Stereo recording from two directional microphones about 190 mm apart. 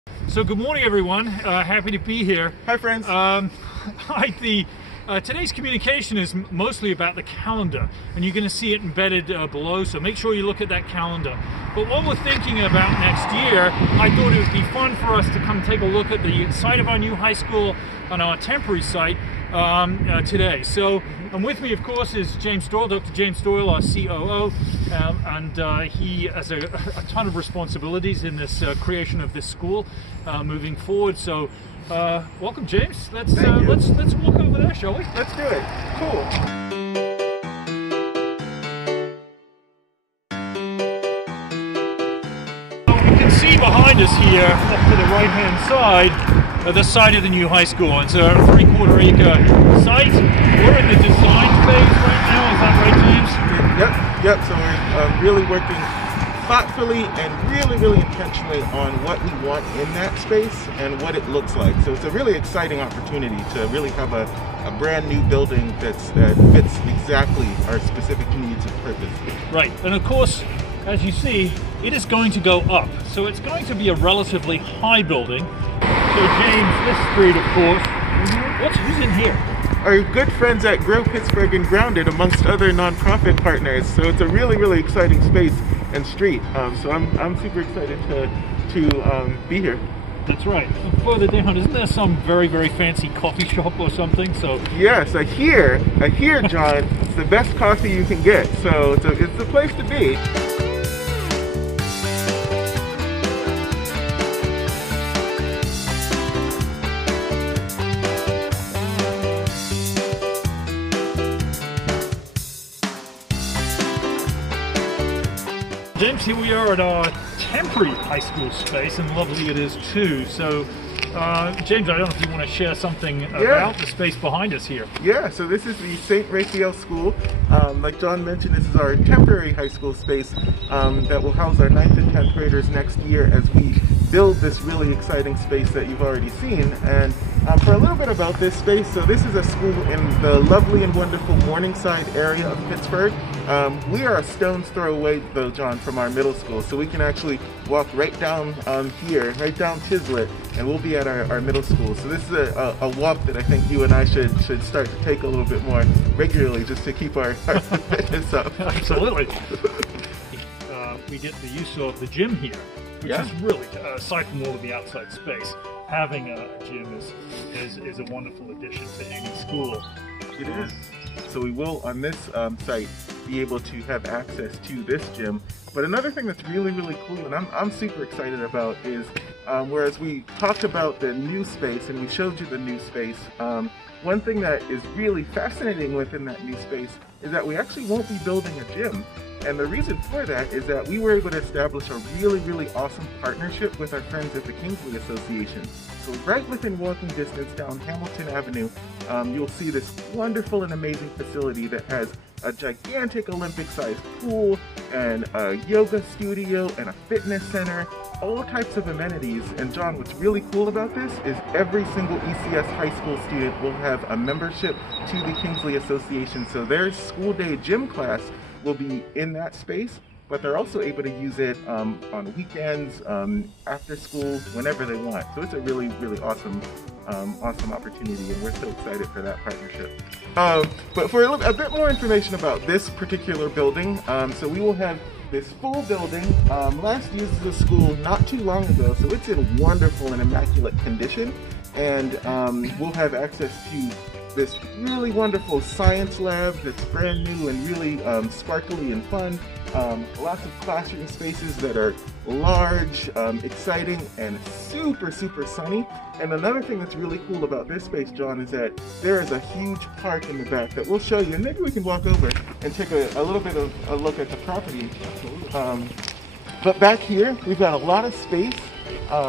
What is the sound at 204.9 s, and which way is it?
Speech, 15° right (ahead or behind).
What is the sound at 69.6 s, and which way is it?
Speech, 30° left (ahead or behind).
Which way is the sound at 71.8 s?
30° left (ahead or behind).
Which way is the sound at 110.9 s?
Centre (ahead or behind).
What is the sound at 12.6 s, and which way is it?
Speech, 25° left (ahead or behind).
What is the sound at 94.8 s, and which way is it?
Speech, centre (ahead or behind).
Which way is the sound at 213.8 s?
10° right (ahead or behind).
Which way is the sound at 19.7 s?
30° left (ahead or behind).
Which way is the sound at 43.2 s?
55° right (ahead or behind).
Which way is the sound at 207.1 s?
Centre (ahead or behind).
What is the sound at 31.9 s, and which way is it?
Speech, 25° left (ahead or behind).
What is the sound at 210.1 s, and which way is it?
Speech, 15° right (ahead or behind).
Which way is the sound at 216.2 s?
10° right (ahead or behind).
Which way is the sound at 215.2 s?
35° left (ahead or behind).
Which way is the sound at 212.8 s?
35° left (ahead or behind).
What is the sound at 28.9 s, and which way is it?
Speech, 35° left (ahead or behind).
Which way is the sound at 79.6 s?
Centre (ahead or behind).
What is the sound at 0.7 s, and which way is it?
Speech, 25° left (ahead or behind).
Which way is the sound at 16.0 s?
35° left (ahead or behind).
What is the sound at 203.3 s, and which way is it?
Speech, centre (ahead or behind).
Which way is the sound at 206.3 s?
15° right (ahead or behind).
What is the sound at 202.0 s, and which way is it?
Speech, 15° right (ahead or behind).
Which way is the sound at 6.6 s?
30° left (ahead or behind).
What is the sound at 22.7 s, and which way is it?
Speech, 35° left (ahead or behind).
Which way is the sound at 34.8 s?
25° left (ahead or behind).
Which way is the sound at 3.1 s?
25° left (ahead or behind).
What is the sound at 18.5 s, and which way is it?
Speech, 25° left (ahead or behind).